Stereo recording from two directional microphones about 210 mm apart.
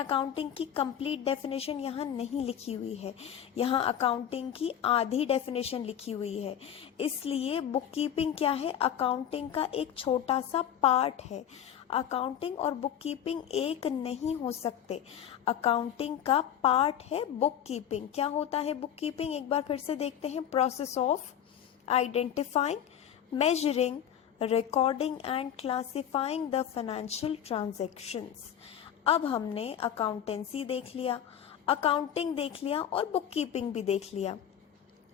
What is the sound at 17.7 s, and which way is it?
A woman's voice, 30° left (ahead or behind).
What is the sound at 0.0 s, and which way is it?
A woman's voice, 25° left (ahead or behind).